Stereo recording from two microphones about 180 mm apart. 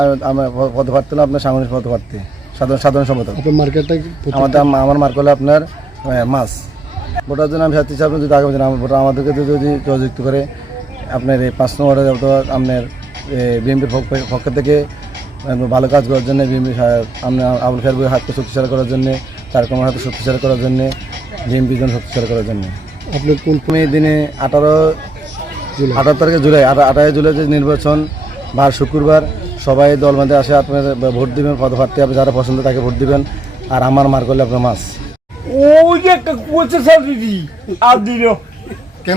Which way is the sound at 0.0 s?
20° right (ahead or behind).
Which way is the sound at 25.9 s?
20° right (ahead or behind).